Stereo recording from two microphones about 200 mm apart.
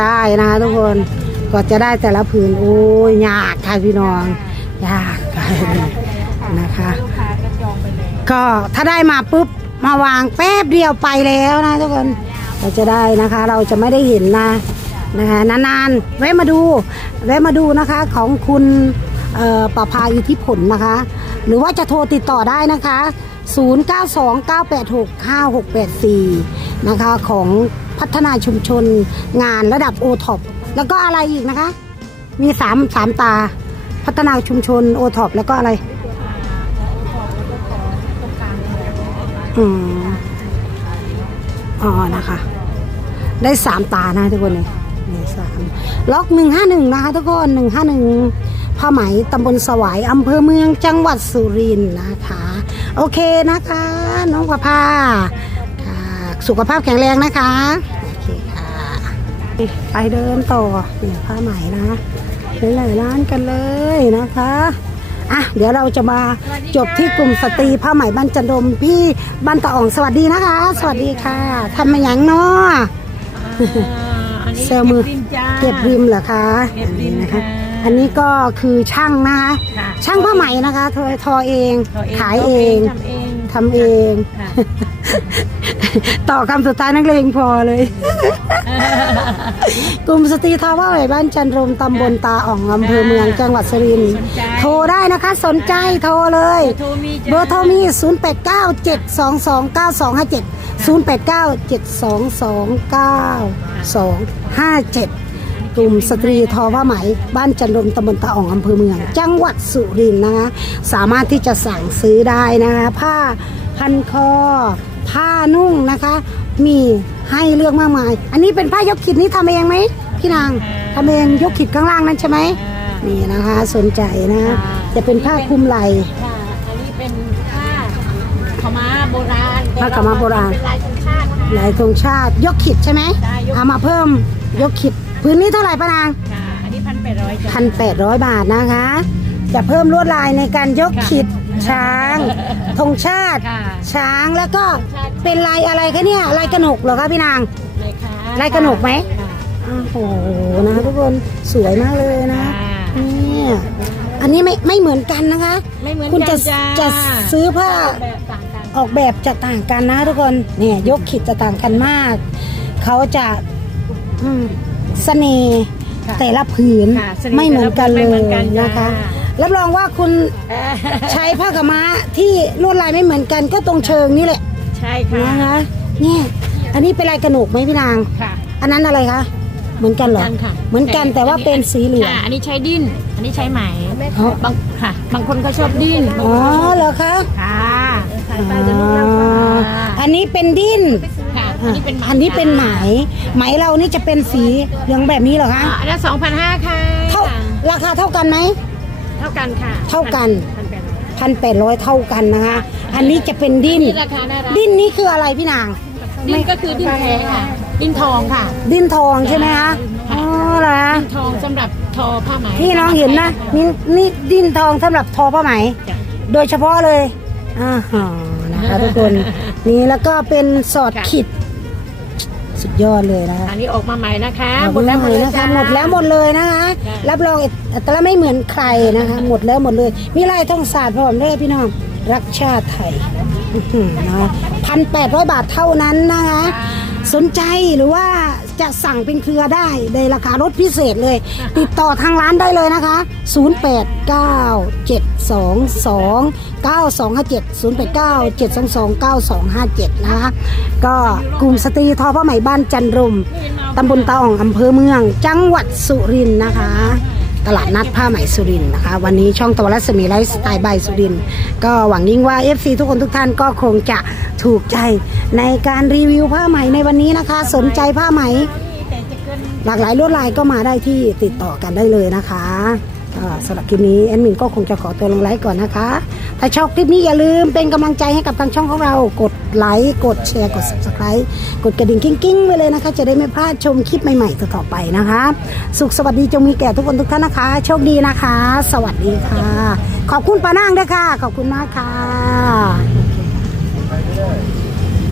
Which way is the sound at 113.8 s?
25° left (ahead or behind).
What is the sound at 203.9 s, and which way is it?
Speech, 20° right (ahead or behind).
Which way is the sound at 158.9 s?
25° left (ahead or behind).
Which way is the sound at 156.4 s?
15° left (ahead or behind).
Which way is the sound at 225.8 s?
25° left (ahead or behind).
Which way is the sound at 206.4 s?
20° right (ahead or behind).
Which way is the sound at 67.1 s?
Centre (ahead or behind).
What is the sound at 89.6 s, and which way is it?
A woman's voice, 15° left (ahead or behind).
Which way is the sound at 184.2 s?
25° left (ahead or behind).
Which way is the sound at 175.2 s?
25° left (ahead or behind).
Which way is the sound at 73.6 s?
20° left (ahead or behind).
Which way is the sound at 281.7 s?
25° left (ahead or behind).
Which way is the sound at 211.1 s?
25° right (ahead or behind).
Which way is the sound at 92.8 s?
Centre (ahead or behind).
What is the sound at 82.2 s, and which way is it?
Speech, 15° left (ahead or behind).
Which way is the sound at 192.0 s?
20° left (ahead or behind).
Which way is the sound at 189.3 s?
15° left (ahead or behind).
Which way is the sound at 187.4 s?
15° right (ahead or behind).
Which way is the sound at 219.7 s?
15° left (ahead or behind).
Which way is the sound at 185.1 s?
15° right (ahead or behind).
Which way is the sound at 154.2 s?
20° left (ahead or behind).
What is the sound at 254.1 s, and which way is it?
A woman's voice, 5° right (ahead or behind).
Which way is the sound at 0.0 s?
5° left (ahead or behind).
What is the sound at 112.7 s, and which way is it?
Speech, 15° left (ahead or behind).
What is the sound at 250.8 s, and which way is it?
A woman's voice, 15° left (ahead or behind).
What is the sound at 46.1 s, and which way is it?
A woman's voice, 20° left (ahead or behind).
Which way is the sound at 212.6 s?
10° left (ahead or behind).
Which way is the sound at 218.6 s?
15° right (ahead or behind).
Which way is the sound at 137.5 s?
20° left (ahead or behind).